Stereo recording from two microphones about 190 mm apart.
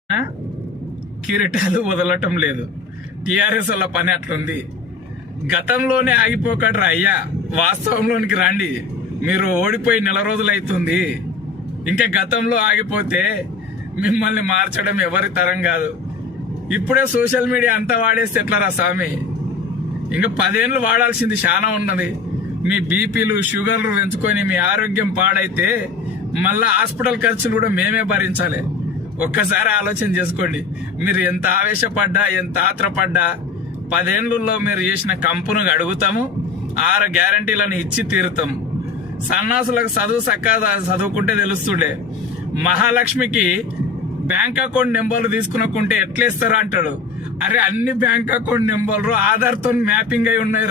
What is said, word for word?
కిరీటాలు వదలటం లేదు. టీఆర్ఎస్ వాళ్ళ పని అట్లుంది. గతంలోనే ఆగిపోకట్రా అయ్యా, వాస్తవంలోనికి రండి. మీరు ఓడిపోయి నెల రోజులు అవుతుంది. ఇంకా గతంలో ఆగిపోతే మిమ్మల్ని మార్చడం ఎవరి తరం కాదు. ఇప్పుడే సోషల్ మీడియా అంతా వాడేస్తే ఎట్లరా స్వామి? ఇంకా పదేళ్ళు వాడాల్సింది చాలా ఉన్నది. మీ బీపీలు షుగర్లు పెంచుకొని మీ ఆరోగ్యం పాడైతే మళ్ళా హాస్పిటల్ ఖర్చులు కూడా మేమే భరించాలి. ఒక్కసారి ఆలోచన చేసుకోండి. మీరు ఎంత ఆవేశపడ్డా, ఎంత ఆత్రపడ్డా, పదేళ్లలో మీరు చేసిన కంపును అడుగుతాము. ఆరు గ్యారంటీలను ఇచ్చి తీరుతాము. సన్నాసులకు చదువు చక్కగా చదువుకుంటే తెలుస్తుండే. మహాలక్ష్మికి బ్యాంక్ అకౌంట్ నెంబర్లు తీసుకునకుంటే ఎట్లేస్తారా అంటాడు. అరే అన్ని బ్యాంక్ అకౌంట్ నెంబర్లు ఆధార్తో మ్యాపింగ్ అయి ఉన్నాయి.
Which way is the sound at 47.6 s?
10° right (ahead or behind).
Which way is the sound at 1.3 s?
5° right (ahead or behind).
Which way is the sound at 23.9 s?
10° right (ahead or behind).